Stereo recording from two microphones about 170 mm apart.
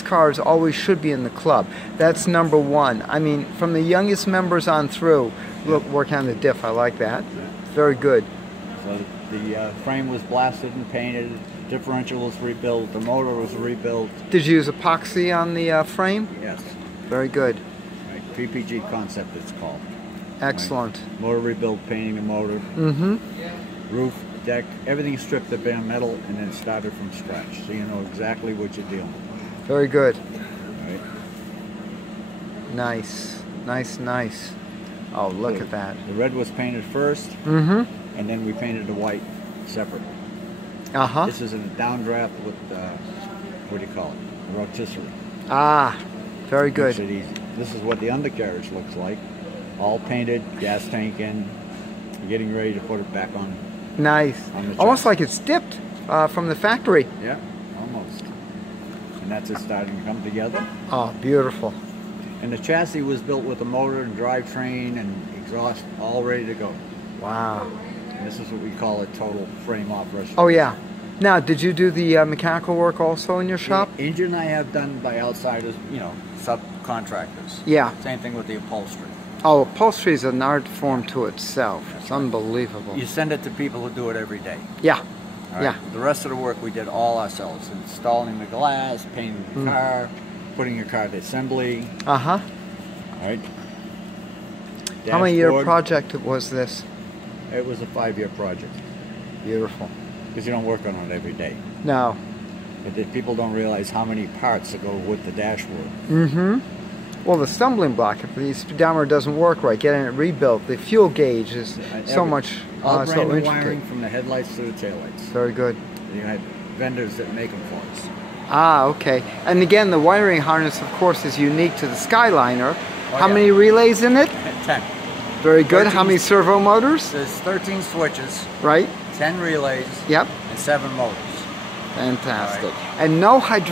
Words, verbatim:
Cars always should be in the club. That's number one. I mean, from the youngest members on through. Look, working on the diff. I like that. Very good. So the uh, frame was blasted and painted. Differential was rebuilt. The motor was rebuilt. Did you use epoxy on the uh, frame? Yes. Very good. Right. P P G concept, it's called. Excellent. Right. Motor rebuilt, painting the motor. Mm-hmm. Roof, deck, everything stripped of bare metal and then started from scratch. So you know exactly what you're dealing with. Very good. Right. Nice. Nice, nice. Oh, look so at that. The red was painted first. Mm-hmm. And then we painted the white separately. Uh-huh. This is in a downdraft with, uh, what do you call it? Rotisserie. Ah, very good. Makes it easy. This is what the undercarriage looks like. All painted, gas tank in, getting ready to put it back on. Nice. On almost like it's dipped uh, from the factory. Yeah, almost. And that's it starting to come together. Oh, beautiful. And the chassis was built with a motor and drivetrain and exhaust all ready to go. Wow. This is what we call a total frame-off restoration. Oh, yeah. Now, did you do the uh, mechanical work also in your shop? The engine I have done by outsiders, you know, subcontractors. Yeah. Same thing with the upholstery. Oh, upholstery is an art form to itself. That's it's right. Unbelievable. You send it to people who do it every day. Yeah. Right? Yeah. The rest of the work we did all ourselves. Installing the glass, painting the mm. car, putting your car to assembly. Uh-huh. All right. Dashboard. How many year project was this? It was a five-year project. Beautiful. Because you don't work on it every day. No. But the people don't realize how many parts that go with the dashboard. Mm-hmm. Well, the stumbling block, if the speedometer doesn't work right, getting it rebuilt, the fuel gauge is every, so much uh, all brand so new wiring from the headlights to the taillights. Very good. You had vendors that make them for us. Ah, okay. And again, the wiring harness, of course, is unique to the Skyliner. Oh, how yeah. many relays in it? Ten. Very good. thirteen, how many servo motors? There's thirteen switches. Right. ten relays. Yep. And seven motors. Fantastic. Right. And no hydraulic.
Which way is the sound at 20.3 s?
5° left (ahead or behind).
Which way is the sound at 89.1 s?
50° right (ahead or behind).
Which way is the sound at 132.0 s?
Centre (ahead or behind).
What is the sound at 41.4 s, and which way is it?
Speech, 55° right (ahead or behind).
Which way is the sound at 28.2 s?
60° right (ahead or behind).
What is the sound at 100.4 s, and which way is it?
Speech, 55° right (ahead or behind).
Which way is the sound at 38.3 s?
55° right (ahead or behind).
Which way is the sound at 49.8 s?
50° right (ahead or behind).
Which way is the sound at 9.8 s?
50° right (ahead or behind).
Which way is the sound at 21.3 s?
55° right (ahead or behind).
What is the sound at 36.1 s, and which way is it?
Speech, 55° right (ahead or behind).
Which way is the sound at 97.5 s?
55° right (ahead or behind).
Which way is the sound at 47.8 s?
55° right (ahead or behind).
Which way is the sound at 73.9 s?
60° right (ahead or behind).